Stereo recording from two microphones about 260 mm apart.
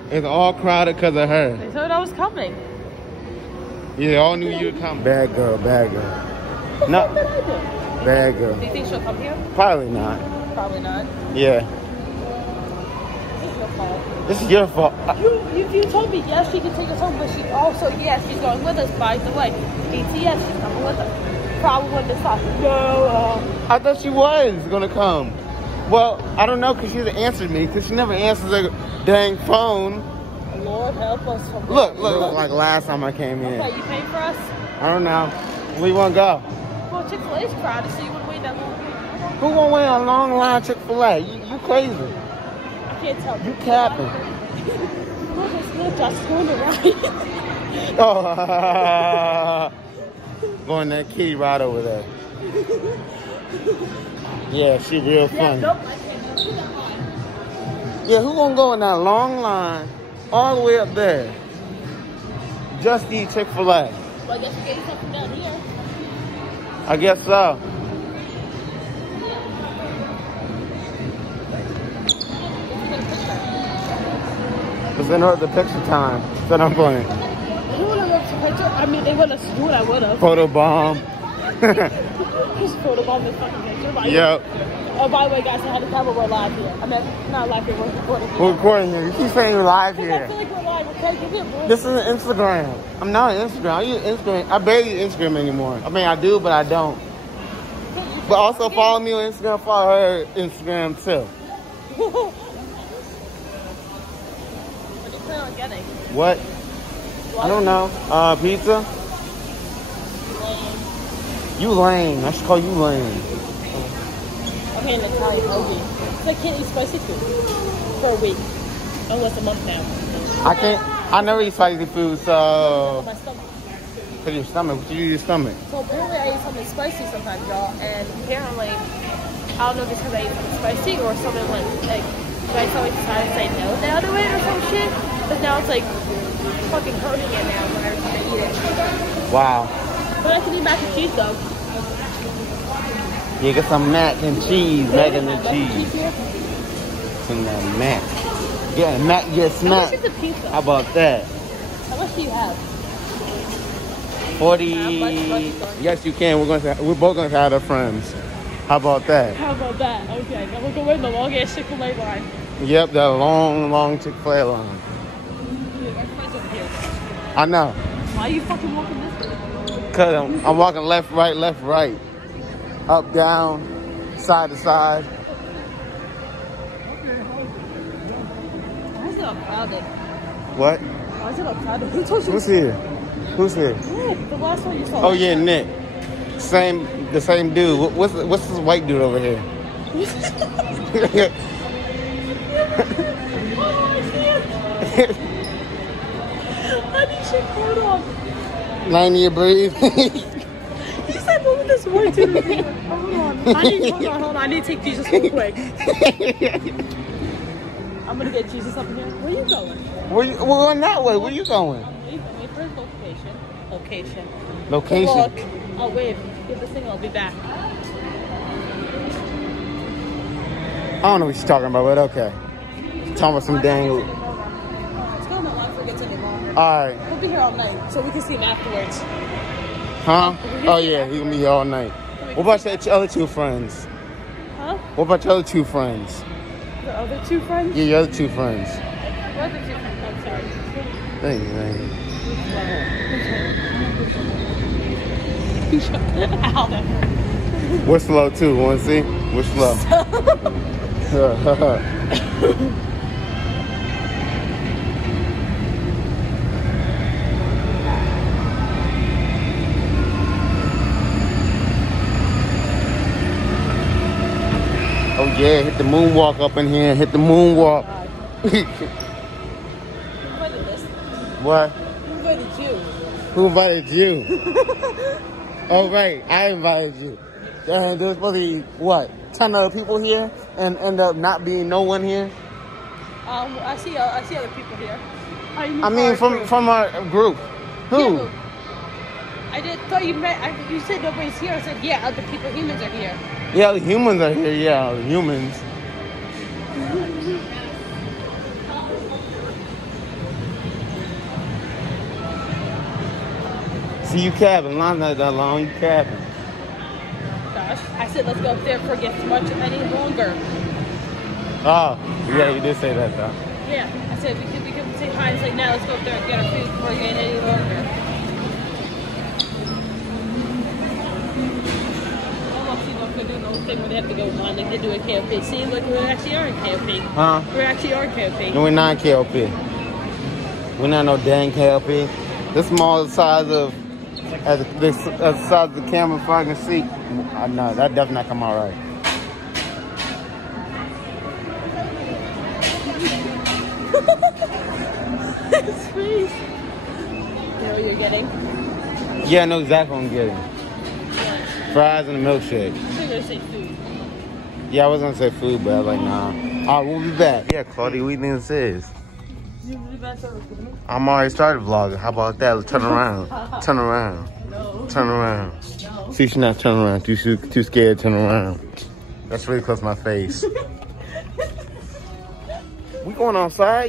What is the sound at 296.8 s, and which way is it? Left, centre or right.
Music, centre.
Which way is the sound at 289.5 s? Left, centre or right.
Centre.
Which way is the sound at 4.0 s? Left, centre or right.
Centre.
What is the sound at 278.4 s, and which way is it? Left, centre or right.
A man's voice, centre.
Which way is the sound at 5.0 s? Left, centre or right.
Centre.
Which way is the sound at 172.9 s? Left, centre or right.
Centre.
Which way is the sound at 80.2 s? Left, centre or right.
Centre.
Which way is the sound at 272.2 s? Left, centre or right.
Centre.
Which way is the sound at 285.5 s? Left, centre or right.
Centre.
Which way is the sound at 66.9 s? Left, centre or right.
Centre.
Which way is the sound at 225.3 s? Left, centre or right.
Centre.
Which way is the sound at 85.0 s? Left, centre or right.
Left.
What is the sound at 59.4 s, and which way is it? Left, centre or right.
Speech, centre.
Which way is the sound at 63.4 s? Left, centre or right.
Centre.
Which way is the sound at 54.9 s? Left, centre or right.
Left.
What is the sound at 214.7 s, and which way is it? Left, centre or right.
A man's voice, centre.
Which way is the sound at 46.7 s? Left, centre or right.
Centre.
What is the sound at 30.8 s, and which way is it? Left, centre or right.
Speech, centre.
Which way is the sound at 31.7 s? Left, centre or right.
Centre.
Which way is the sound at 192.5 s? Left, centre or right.
Centre.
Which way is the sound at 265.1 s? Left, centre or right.
Centre.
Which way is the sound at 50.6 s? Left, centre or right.
Centre.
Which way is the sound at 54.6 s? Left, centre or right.
Left.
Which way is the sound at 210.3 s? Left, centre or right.
Centre.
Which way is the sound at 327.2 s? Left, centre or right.
Centre.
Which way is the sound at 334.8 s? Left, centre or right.
Centre.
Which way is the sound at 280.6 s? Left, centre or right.
Centre.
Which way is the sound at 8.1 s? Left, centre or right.
Centre.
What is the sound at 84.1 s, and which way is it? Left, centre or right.
Speech, centre.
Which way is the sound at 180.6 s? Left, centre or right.
Centre.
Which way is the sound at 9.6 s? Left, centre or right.
Centre.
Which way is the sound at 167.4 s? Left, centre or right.
Centre.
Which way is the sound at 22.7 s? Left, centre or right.
Centre.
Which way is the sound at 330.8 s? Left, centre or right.
Centre.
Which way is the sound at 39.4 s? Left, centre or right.
Centre.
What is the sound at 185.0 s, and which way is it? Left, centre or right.
Speech, centre.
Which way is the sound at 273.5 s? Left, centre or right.
Centre.